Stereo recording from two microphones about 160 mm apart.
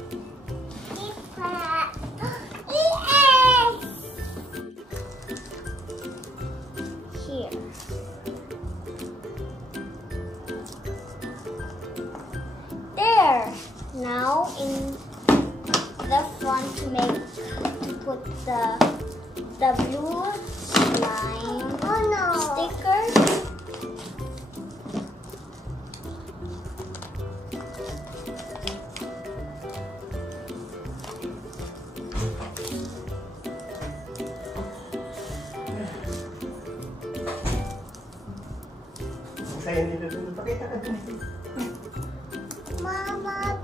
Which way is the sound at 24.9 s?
Centre (ahead or behind).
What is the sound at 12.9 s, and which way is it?
Music, 20° left (ahead or behind).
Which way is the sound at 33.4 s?
Centre (ahead or behind).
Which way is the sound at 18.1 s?
20° left (ahead or behind).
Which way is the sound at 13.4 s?
Centre (ahead or behind).